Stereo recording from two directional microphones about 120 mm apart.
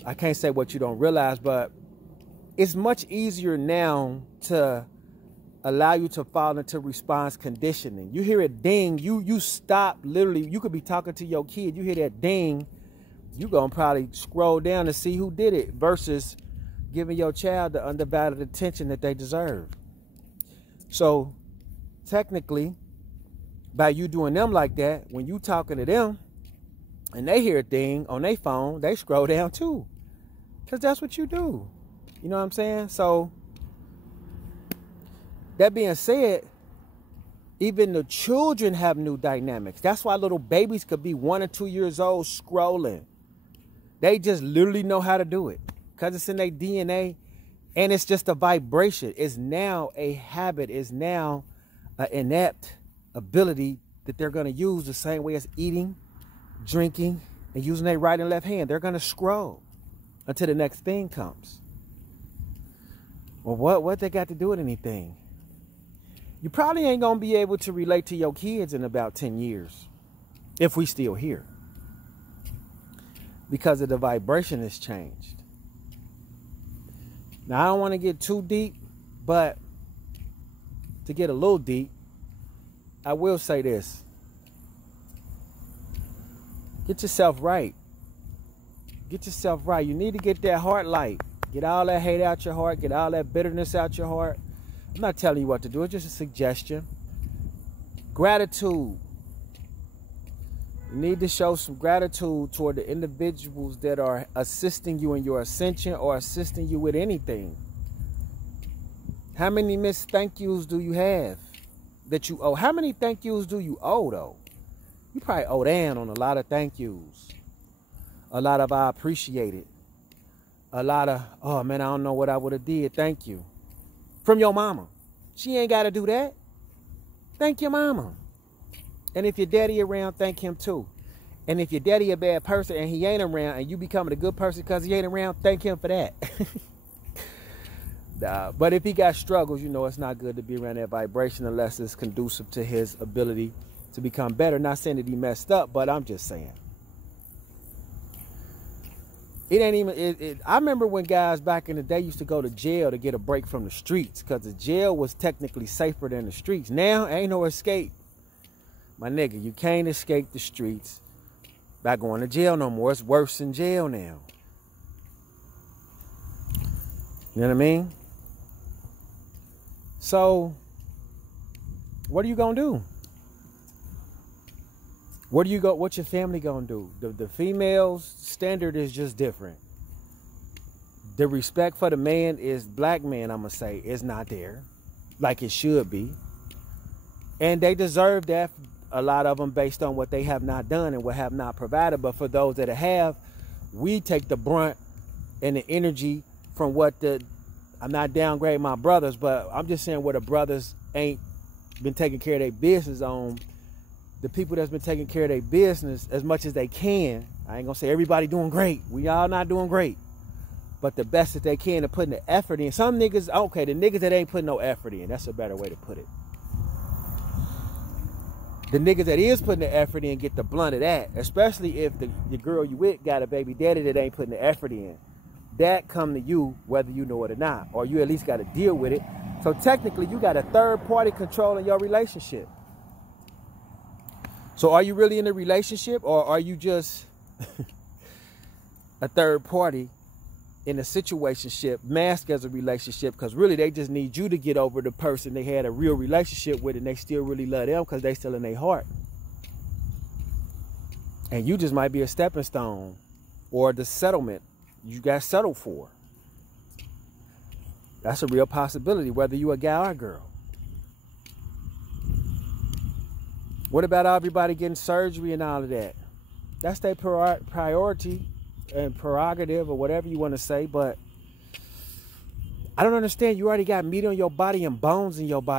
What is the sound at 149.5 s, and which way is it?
A man's voice, 20° right (ahead or behind).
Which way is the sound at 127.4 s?
20° right (ahead or behind).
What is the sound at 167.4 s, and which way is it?
Speech, 20° right (ahead or behind).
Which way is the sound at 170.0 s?
25° right (ahead or behind).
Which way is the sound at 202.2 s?
35° right (ahead or behind).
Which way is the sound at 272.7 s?
20° right (ahead or behind).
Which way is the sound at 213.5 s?
30° right (ahead or behind).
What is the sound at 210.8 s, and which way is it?
Speech, 25° right (ahead or behind).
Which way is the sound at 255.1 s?
10° right (ahead or behind).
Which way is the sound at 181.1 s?
20° right (ahead or behind).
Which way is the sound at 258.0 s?
20° right (ahead or behind).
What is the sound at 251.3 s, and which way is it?
Speech, 20° right (ahead or behind).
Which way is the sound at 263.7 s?
20° right (ahead or behind).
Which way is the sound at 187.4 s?
25° right (ahead or behind).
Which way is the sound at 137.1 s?
20° right (ahead or behind).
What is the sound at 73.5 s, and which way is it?
Speech, 15° right (ahead or behind).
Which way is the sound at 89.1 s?
20° right (ahead or behind).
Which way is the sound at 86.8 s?
20° right (ahead or behind).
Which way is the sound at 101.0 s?
20° right (ahead or behind).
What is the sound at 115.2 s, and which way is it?
A man's voice, 20° right (ahead or behind).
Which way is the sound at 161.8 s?
15° right (ahead or behind).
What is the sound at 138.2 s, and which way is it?
A man's voice, 15° right (ahead or behind).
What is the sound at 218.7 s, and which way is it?
Speech, 25° right (ahead or behind).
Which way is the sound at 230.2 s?
25° right (ahead or behind).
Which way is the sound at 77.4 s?
20° right (ahead or behind).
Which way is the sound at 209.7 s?
10° right (ahead or behind).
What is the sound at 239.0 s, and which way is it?
Speech, 20° right (ahead or behind).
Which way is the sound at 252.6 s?
25° right (ahead or behind).